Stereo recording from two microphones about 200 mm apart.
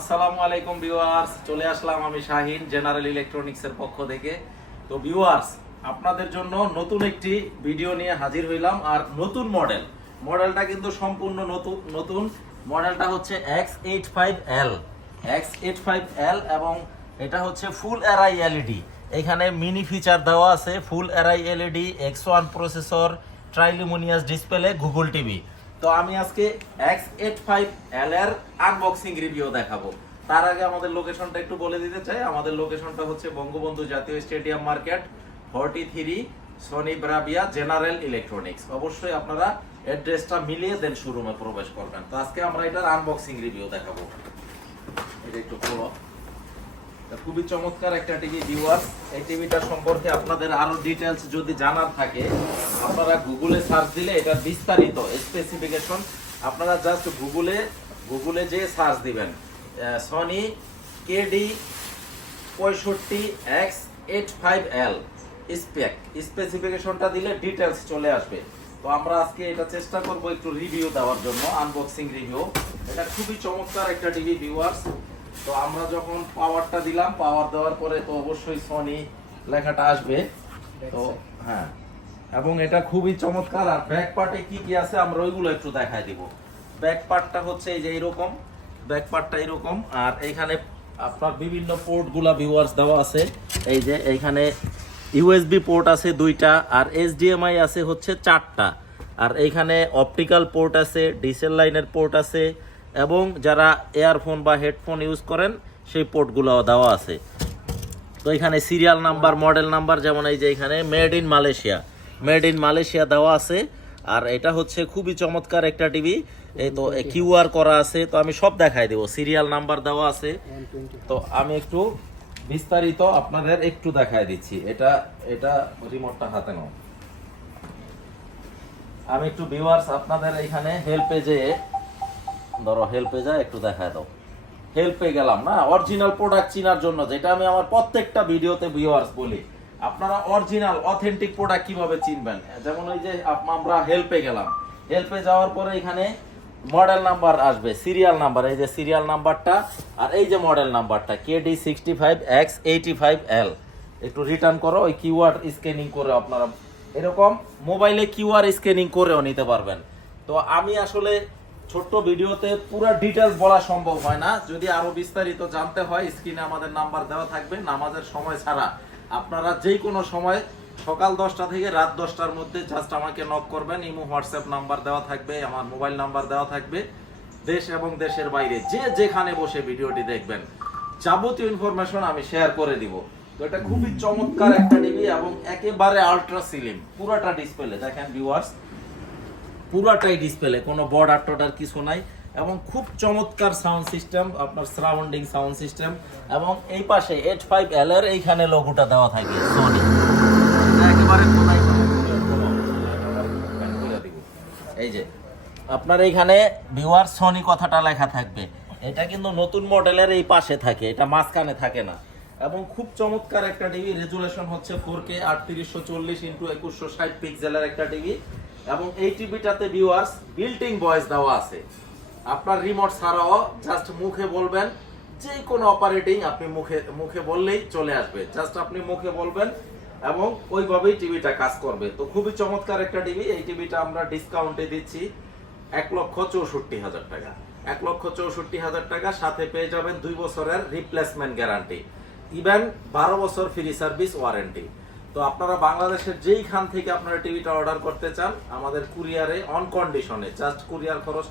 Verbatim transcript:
আসসালামু আলাইকুম ভিউয়ার্স, চলে আসলাম আমি শাহিন জেনারেল ইলেকট্রনিক্স এর পক্ষ থেকে। তো ভিউয়ার্স, আপনাদের জন্য নতুন একটি ভিডিও নিয়ে হাজির হইলাম। আর নতুন মডেল, মডেলটা কিন্তু সম্পূর্ণ নতুন নতুন মডেলটা হচ্ছে x eight five L X eight five এল এবং এটা হচ্ছে ফুল এরআই এলইডি। এখানে মিনি ফিচার দেওয়া আছে, ফুল এরআই LED, x one processor, ট্রাইলুমিনিয়াস display, Google TV. তো আমি আজকে এক্স এইট ফাইভ এল এর আনবক্সিং রিভিউ দেখাবো। তার আগে আমাদের লোকেশনটা একটু বলে দিতে চাই। আমাদের লোকেশনটা হচ্ছে বঙ্গবন্ধু জাতীয় stadium market, forty three Sony Bravia general electronics. অবশ্যই আপনারা অ্যাড্রেসটা মিলিয়ে দেন শোরুমে প্রবেশ করবেন। তো আজকে আমরা এটার আনবক্সিং রিভিউ দেখাবো। এটা একটু খোলো। খুবই চমৎকার একটা টিভি ভিউয়ার্স। এই টিভিটা সম্পর্কে আপনাদের আরো ডিটেইলস যদি জানার থাকে, আপনারা গুগলে সার্চ দিলে এটা বিস্তারিত স্পেসিফিকেশন আপনারা জাস্ট গুগলে গুগলে যে সার্চ দিবেন সনি কেডি পঁয়ষট্টি এক্স এইট ফাইভ এল স্পেক স্পেসিফিকেশনটা দিলে ডিটেইলস চলে আসবে। তো আমরা আজকে এটা চেষ্টা করব একটু রিভিউ দেওয়ার জন্য, আনবক্সিং রিভিউ। এটা খুবই চমৎকার একটা টিভি ভিউয়ার্স। তো আমরা যখন পাওয়ারটা দিলাম, পাওয়ার দেওয়ার পরে তো অবশ্যই সনি লেখাটা আসবে। তো হ্যাঁ, এবং এটা খুবই চমৎকার। আর ব্যাক পার্টে কি কি আছে আমরা ওইগুলো একটু দেখাই দিব। ব্যাক পার্টটা হচ্ছে এই যে এরকম, ব্যাক পার্টটা এরকম। আর এইখানে আপনার বিভিন্ন পোর্টগুলা ভিউয়ার্স দেওয়া আছে। এই যে এইখানে ইউএসবি পোর্ট আছে দুইটা, আর এইচডিএমআই আছে হচ্ছে চারটা। আর এইখানে অপটিক্যাল পোর্ট আছে, ডিসেল লাইনের পোর্ট আছে, এবং যারা ইয়ারফোন বা হেডফোন ইউজ করেন সেই পোর্টগুলো দেওয়া আছে। তো এখানে সিরিয়াল নাম্বার, মডেল নাম্বার, যেমন এই যে এখানে made in Malaysia made in Malaysia দেওয়া আছে। আর এটা হচ্ছে খুবই চমৎকার একটা টিভি। এই তো কিউআর করা আছে। তো আমি সব দেখাই দেবো, সিরিয়াল নাম্বার দেওয়া আছে। তো আমি একটু বিস্তারিত আপনাদের একটু দেখাই দিচ্ছি। এটা এটা রিমোটটা হাতে নাও। আমি একটু ভিউয়ার্স আপনাদের এখানে হেল্পে যে ধরো হেল্পে যায় একটু দেখায় দাও। হেল্পে গেলাম না, অরিজিনাল প্রোডাক্ট চিনার জন্য, যেটা আমি আমার প্রত্যেকটা ভিডিওতে ভিউয়ার্স বলি, আপনারা অরিজিনাল অথেন্টিক প্রোডাক্ট কিভাবে চিনবেন। যেমন ওই যে আমরা হেল্পে গেলাম, হেল্পে যাওয়ার পরে এখানে মডেল নাম্বার আসবে, সিরিয়াল নাম্বার, এই যে সিরিয়াল নাম্বারটা, আর এই যে মডেল নাম্বারটা KD sixty five x eighty five এল। একটু রিটার্ন করো, ওই কিউআর স্ক্যানিং করে আপনারা এরকম মোবাইলে কিউআর স্ক্যানিং করেও নিতে পারবেন। তো আমি আসলে ছোট্ট ভিডিওতে পুরো ডিটেইলস বলা সম্ভব হয় না। যদি আরো বিস্তারিত জানতে হয়, স্ক্রিনে আমাদের নাম্বার দেওয়া থাকবে। নামাজের সময় ছাড়া আপনারা যে কোনো সময় সকাল দশটা থেকে রাত দশটার মধ্যে জাস্ট আমাকে নক করবেন। ইমো হোয়াটসঅ্যাপ নাম্বার দেওয়া থাকবে, আমার মোবাইল নাম্বার দেওয়া থাকবে। দেশ এবং দেশের বাইরে যে যেখানে বসে ভিডিওটি দেখবেন, যাবতীয় ইনফরমেশন আমি শেয়ার করে দিব। তো এটা খুবই চমৎকার একটা টিভি এবং একেবারে আলট্রা স্লিম, পুরোটা ডিসপ্লে দেখেন ভিউয়ার্স, পুরাটাই ডিসপ্লে, কোনো বর্ডার টর্ডার কিছু নাই। এবং খুব চমৎকার সাউন্ড সিস্টেম, আপনার সারাউন্ডিং সাউন্ড সিস্টেম। এবং এই পাশে এইট ফাইভ এল এর এইখানে লোগোটা দেওয়া থাকে সনি। একেবারে এই যে আপনার এইখানে ভিউয়ার সনি কথাটা লেখা থাকবে। এটা কিন্তু নতুন মডেলের এই পাশে থাকে, এটা মাঝখানে থাকে না। এবং খুব চমৎকার একটা টিভি। রেজুলেশন হচ্ছে ফোর কে আটত্রিশশো চল্লিশ ইন্টু একুশশো ষাট পিক্সেলের একটা টিভি। এবং এই টিভিটাতে ভিউয়ার্স বিল্ট ইন ভয়েস দেওয়া আছে। আপনার রিমোট ছাড়াও জাস্ট মুখে বলবেন, যে কোনো অপারেটিং আপনি মুখে মুখে বললেই চলে আসবে। জাস্ট আপনি মুখে বলবেন এবং ওইভাবেই টিভিটা কাজ করবে। তো খুবই চমৎকার একটা টিভি। এই টিভিটা আমরা ডিসকাউন্টে দিচ্ছি এক লক্ষ চৌষট্টি হাজার টাকা এক লক্ষ চৌষট্টি হাজার টাকা। সাথে পেয়ে যাবেন দুই বছরের রিপ্লেসমেন্ট গ্যারান্টি, ইভেন বারো বছর ফ্রি সার্ভিস ওয়ারেন্টি। তো আপনারা বাংলাদেশের যেইখান থেকে আপনারা টিভিটা অর্ডার করতে চান, আমাদের কুরিয়ারে অন কন্ডিশনে, জাস্ট কুরিয়ার খরচটা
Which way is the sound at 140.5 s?
Centre (ahead or behind).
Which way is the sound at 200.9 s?
20° right (ahead or behind).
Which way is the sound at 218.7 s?
Centre (ahead or behind).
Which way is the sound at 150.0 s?
25° right (ahead or behind).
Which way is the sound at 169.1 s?
Centre (ahead or behind).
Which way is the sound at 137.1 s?
20° right (ahead or behind).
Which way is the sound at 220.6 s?
Centre (ahead or behind).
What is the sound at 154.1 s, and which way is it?
A man's voice, 20° right (ahead or behind).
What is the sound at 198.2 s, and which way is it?
A man's voice, 40° right (ahead or behind).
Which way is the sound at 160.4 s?
20° right (ahead or behind).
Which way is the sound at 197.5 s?
25° right (ahead or behind).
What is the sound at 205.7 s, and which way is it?
A man's voice, 25° right (ahead or behind).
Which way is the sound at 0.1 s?
5° left (ahead or behind).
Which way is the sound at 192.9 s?
55° right (ahead or behind).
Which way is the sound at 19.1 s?
15° left (ahead or behind).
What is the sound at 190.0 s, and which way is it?
Speech, 55° right (ahead or behind).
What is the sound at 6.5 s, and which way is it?
Speech, centre (ahead or behind).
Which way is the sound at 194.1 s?
25° right (ahead or behind).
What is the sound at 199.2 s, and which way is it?
Vehicle, 20° right (ahead or behind).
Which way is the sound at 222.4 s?
Centre (ahead or behind).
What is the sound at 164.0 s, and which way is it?
A man's voice, centre (ahead or behind).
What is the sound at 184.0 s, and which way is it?
A man's voice, centre (ahead or behind).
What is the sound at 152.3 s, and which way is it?
A man's voice, centre (ahead or behind).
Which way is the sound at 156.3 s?
Centre (ahead or behind).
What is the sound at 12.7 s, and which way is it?
Speech, centre (ahead or behind).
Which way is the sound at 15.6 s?
5° left (ahead or behind).